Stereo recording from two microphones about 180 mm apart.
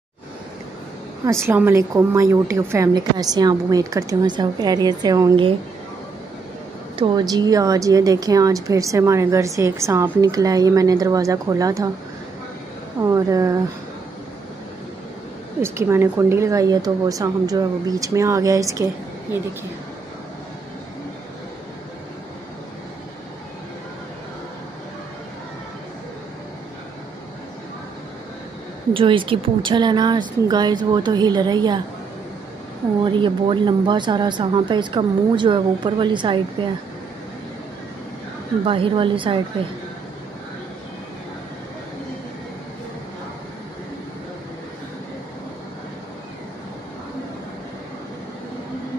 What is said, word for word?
अस्सलाम वालेकुम my YouTube family, कैसे हैं आप? उम्मीद करती हूँ सब खैरियत से होंगे। तो जी आज ये देखें, आज फिर से हमारे घर से एक सांप निकला है। ये मैंने दरवाज़ा खोला था और इसकी मैंने कुंडी लगाई है, तो वो सांप जो है वो बीच में आ गया इसके। ये देखिए, जो इसकी पूंछल है ना गाइस, वो तो हिल रही है और ये बहुत लंबा सारा सांप है। इसका मुंह जो है वो ऊपर वाली साइड पे है, बाहर वाली साइड पे।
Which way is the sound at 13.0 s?
20° right (ahead or behind).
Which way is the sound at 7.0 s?
20° right (ahead or behind).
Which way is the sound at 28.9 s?
30° right (ahead or behind).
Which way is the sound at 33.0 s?
25° right (ahead or behind).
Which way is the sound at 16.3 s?
15° right (ahead or behind).